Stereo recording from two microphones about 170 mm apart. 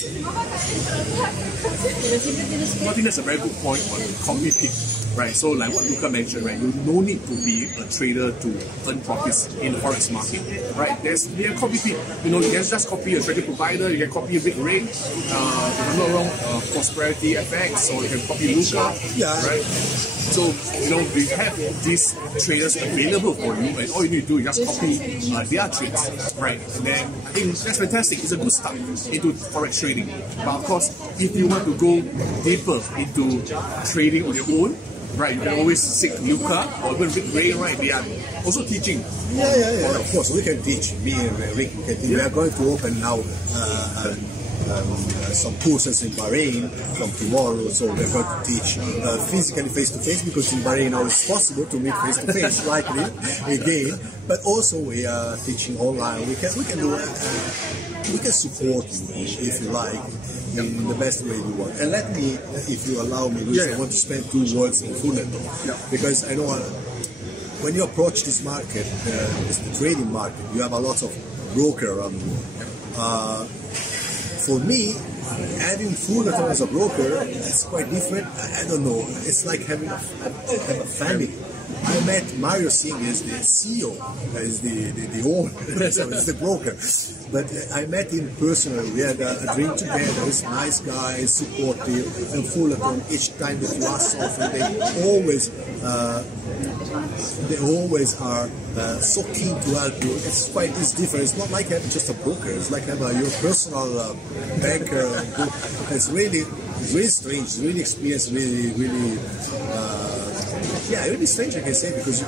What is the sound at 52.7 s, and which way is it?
Speech, 15° right (ahead or behind).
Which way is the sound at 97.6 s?
15° right (ahead or behind).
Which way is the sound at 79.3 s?
15° right (ahead or behind).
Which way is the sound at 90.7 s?
15° right (ahead or behind).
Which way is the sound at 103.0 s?
15° right (ahead or behind).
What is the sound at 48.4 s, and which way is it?
Speech, 15° right (ahead or behind).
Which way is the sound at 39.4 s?
20° right (ahead or behind).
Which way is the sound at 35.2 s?
15° left (ahead or behind).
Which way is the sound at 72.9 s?
15° right (ahead or behind).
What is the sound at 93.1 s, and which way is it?
Speech, 15° right (ahead or behind).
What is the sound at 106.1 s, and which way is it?
Speech, 15° right (ahead or behind).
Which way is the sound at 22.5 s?
15° left (ahead or behind).